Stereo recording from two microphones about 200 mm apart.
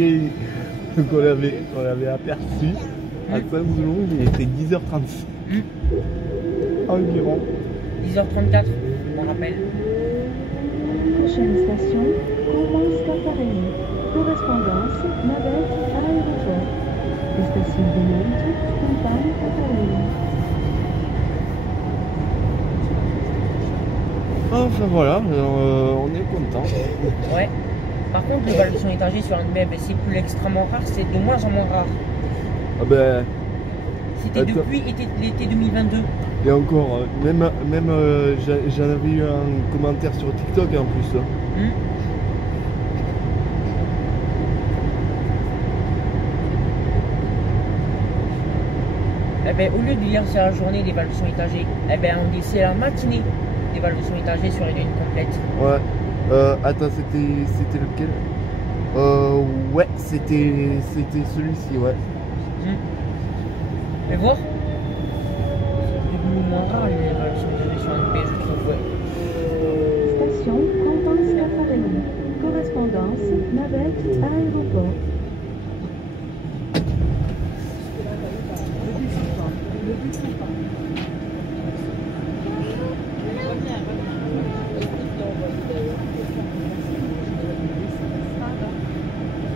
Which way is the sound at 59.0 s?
Centre (ahead or behind).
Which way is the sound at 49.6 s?
55° left (ahead or behind).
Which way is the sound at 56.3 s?
Centre (ahead or behind).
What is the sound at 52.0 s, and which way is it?
Speech, 50° left (ahead or behind).